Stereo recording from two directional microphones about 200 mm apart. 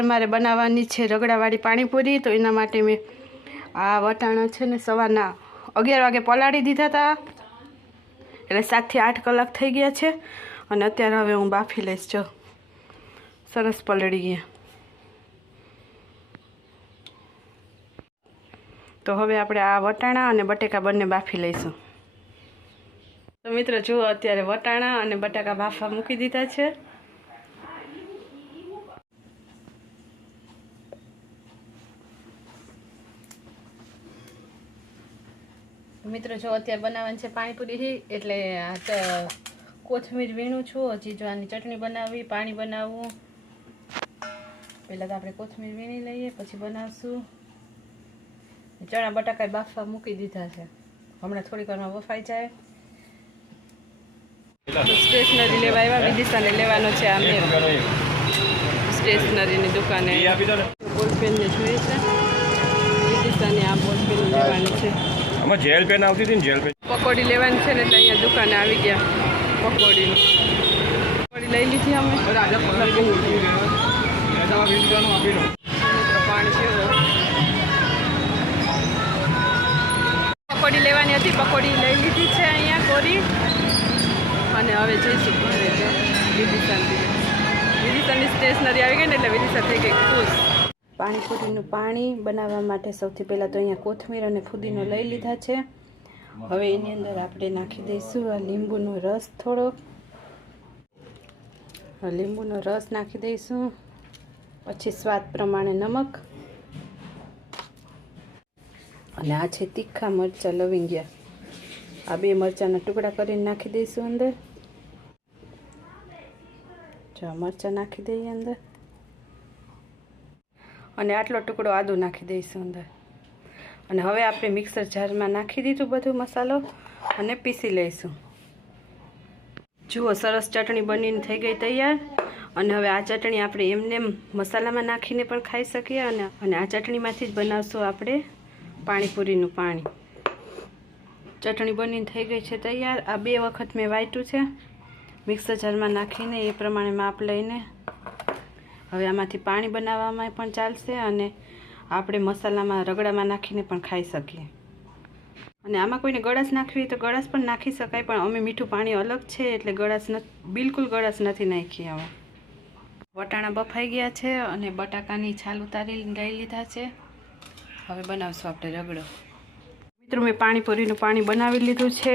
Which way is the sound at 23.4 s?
10° left (ahead or behind).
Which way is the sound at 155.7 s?
Centre (ahead or behind).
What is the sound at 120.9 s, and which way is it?
A woman's voice, 20° right (ahead or behind).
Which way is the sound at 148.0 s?
20° left (ahead or behind).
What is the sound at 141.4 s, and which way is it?
Speech, 5° left (ahead or behind).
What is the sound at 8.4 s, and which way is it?
Speech, 10° left (ahead or behind).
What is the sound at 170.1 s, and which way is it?
A woman's voice, 5° left (ahead or behind).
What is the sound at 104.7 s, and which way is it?
A woman's voice, 20° right (ahead or behind).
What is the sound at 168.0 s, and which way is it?
A woman's voice, centre (ahead or behind).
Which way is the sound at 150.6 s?
5° left (ahead or behind).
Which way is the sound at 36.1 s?
5° left (ahead or behind).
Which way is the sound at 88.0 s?
Centre (ahead or behind).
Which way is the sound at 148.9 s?
5° left (ahead or behind).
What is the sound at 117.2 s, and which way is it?
Speech, 5° right (ahead or behind).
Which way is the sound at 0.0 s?
Centre (ahead or behind).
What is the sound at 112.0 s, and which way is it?
Speech, 10° right (ahead or behind).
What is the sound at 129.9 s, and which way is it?
Speech, centre (ahead or behind).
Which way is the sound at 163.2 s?
Centre (ahead or behind).